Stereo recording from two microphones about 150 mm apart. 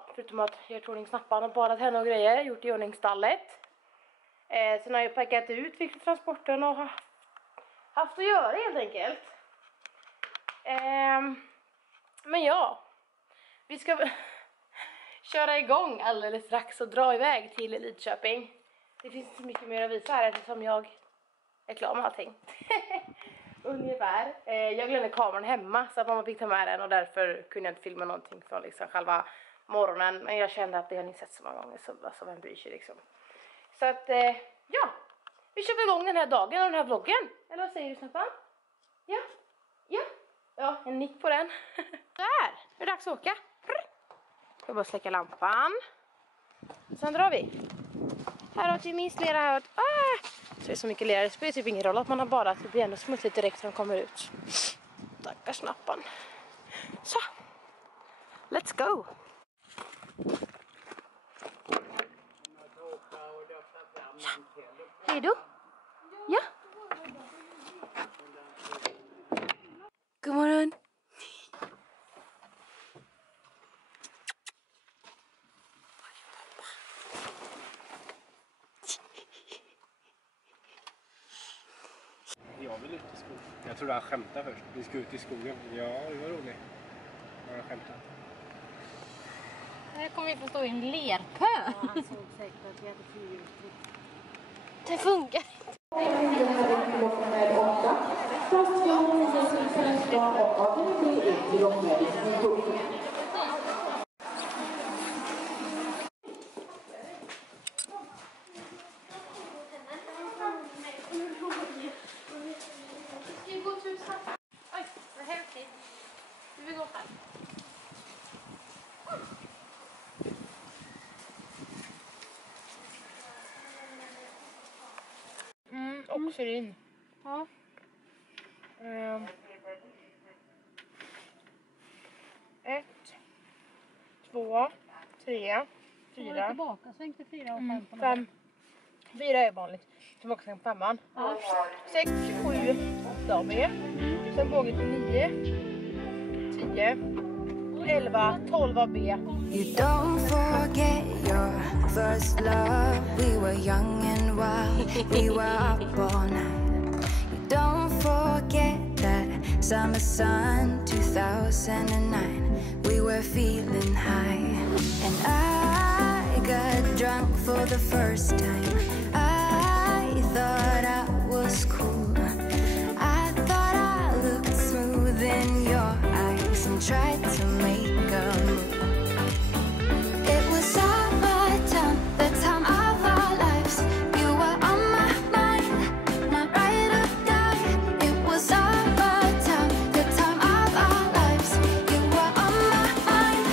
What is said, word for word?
Förutom att jag gjort ordning snappan och badat henne och grejer. Gjort i ordning stallet. Eh, sen har jag packat ut viktigt transporten och haft, haft att göra helt enkelt. Eh, men ja. Vi ska köra igång alldeles strax och dra iväg till Lidköping. Det finns inte så mycket mer att visa här eftersom jag är klar med allting. Ungefär. Eh, jag glömde kameran hemma så att mamma fick ta med den och därför kunde jag inte filma någonting från liksom själva morgonen. Men jag kände att det har ni sett så många gånger så alltså, vem bryr sig liksom. Så att eh, ja, vi kör igång den här dagen och den här vloggen. Eller vad säger du snappan? Ja, ja, ja, en nick på den. Där, är det dags att åka. Jag ska bara släcka lampan. Sen drar vi. Här har vi minst lera här. Ah! Så det är så mycket lera. Det spelar typ ingen roll att man har badat. Det blir ändå smutsigt direkt när de kommer ut. Tackar snappan. Så. Let's go. Ja. Redo? Ja. God morgon. Jag vill ut i skogen. Jag trodde han skämtade först. Vi ska ut i skogen. Ja, det var roligt. Han skämtade. Här kommer vi få stå i en lerpö. Ja, han såg säkert att vi hade fyrhjulstryck. Det funkar inte. Oj, vad häftigt. Vi vill gå här. Mm, oxyrin. Ja. Um. Ett, två, tre, fyra. Tillbaka, sväng till fyra och fem. Mm, fem. Fyra är vanligt. Tillbaka sväng på femman. Ja. Sex, sju, åtta A B. Sen båget till nio, tio, elva, tolv A B. You don't forget your first love. We were young and wild. We were up all night. You don't forget that summer sun two thousand nine. We were feeling high. And I got drunk for the first time. I thought I was cool. I thought I looked smooth in your eyes and tried to make a move. It was summertime, the time of our lives. You were on my mind, my ride or die. It was summertime, the time of our lives. You were on my mind,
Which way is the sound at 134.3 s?
5° left (ahead or behind).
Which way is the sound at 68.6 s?
15° right (ahead or behind).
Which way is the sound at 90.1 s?
10° left (ahead or behind).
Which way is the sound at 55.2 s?
5° left (ahead or behind).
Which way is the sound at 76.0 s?
Centre (ahead or behind).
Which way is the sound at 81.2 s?
Centre (ahead or behind).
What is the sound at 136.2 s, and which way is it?
Speech, 5° left (ahead or behind).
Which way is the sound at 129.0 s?
5° left (ahead or behind).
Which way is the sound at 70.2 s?
Centre (ahead or behind).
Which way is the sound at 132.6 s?
5° left (ahead or behind).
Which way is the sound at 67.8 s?
25° right (ahead or behind).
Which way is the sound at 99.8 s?
5° left (ahead or behind).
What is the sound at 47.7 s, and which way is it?
Clip-clop, 20° right (ahead or behind).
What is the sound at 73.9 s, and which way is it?
Vehicle, centre (ahead or behind).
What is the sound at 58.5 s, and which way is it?
Speech, 10° left (ahead or behind).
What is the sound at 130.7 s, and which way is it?
Mechanisms, centre (ahead or behind).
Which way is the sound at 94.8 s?
5° left (ahead or behind).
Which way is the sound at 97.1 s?
5° right (ahead or behind).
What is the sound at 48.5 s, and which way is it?
Speech, 5° left (ahead or behind).